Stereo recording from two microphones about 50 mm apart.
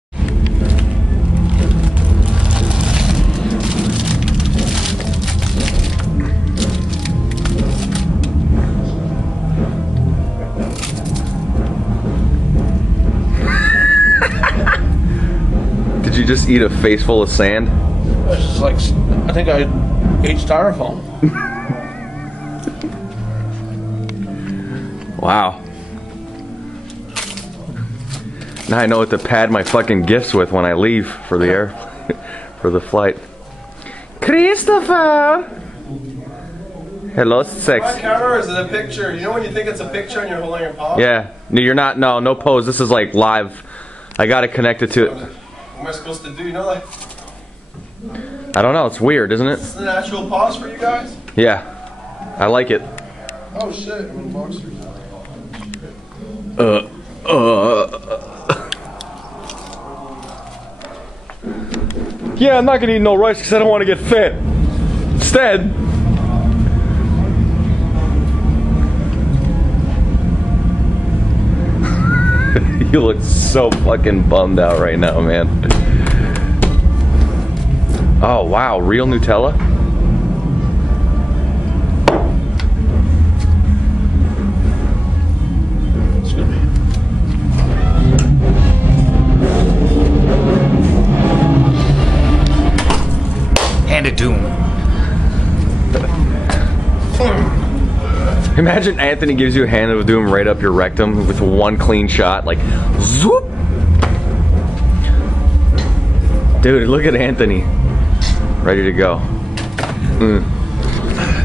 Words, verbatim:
Did you just eat a face full of sand? It's just like, I think I ate styrofoam. Wow. Now I know what to pad my fucking gifts with when I leave for the air, for the flight. Christopher! Hello, sex. Is it on camera or is it a picture? You know when you think it's a picture and you're holding your paw? Yeah. No, you're not. No, no pose. This is like live. I gotta connect it to it. What am I supposed to do? You know, like. I don't know. It's weird, isn't it? Is this a natural pause for you guys? Yeah. I like it. Oh shit! I'm in boxers. Uh. Uh. Yeah, I'm not gonna eat no rice because I don't want to get fat. Instead. You look so fucking bummed out right now, man. Oh, wow. Real Nutella? Excuse me. Hand it to him. Imagine Anthony gives you a hand of doom right up your rectum with one clean shot, like zoop. Dude, look at Anthony, ready to go. Mm.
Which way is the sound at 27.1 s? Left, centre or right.
Centre.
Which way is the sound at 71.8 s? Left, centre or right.
Left.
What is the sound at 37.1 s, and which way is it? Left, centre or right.
A man's voice, left.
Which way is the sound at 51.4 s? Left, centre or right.
Left.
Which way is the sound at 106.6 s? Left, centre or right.
Left.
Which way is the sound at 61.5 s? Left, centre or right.
Centre.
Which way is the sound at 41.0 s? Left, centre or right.
Left.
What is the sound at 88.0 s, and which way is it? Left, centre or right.
Music, right.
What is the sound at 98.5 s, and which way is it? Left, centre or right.
Speech, left.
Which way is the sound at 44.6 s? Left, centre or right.
Left.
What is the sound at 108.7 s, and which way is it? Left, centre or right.
Speech, left.